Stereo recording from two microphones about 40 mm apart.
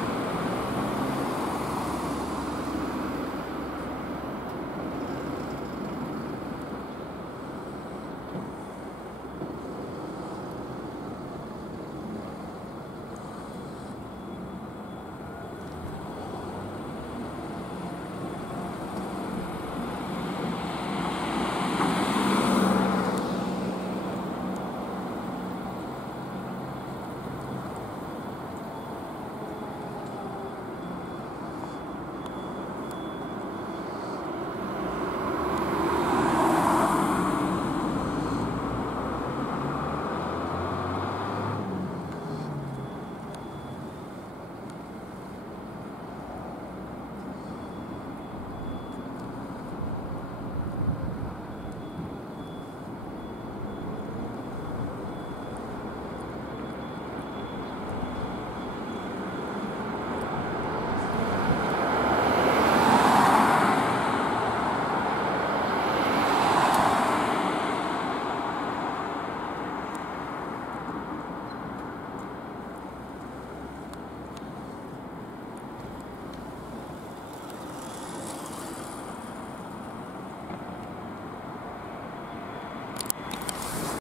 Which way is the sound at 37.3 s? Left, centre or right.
Left.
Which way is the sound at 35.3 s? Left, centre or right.
Right.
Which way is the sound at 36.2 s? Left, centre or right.
Centre.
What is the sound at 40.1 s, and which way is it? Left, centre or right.
Vehicle, left.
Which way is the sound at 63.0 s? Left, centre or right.
Centre.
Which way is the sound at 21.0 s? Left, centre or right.
Left.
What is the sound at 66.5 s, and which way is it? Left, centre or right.
Vehicle, centre.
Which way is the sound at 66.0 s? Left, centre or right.
Right.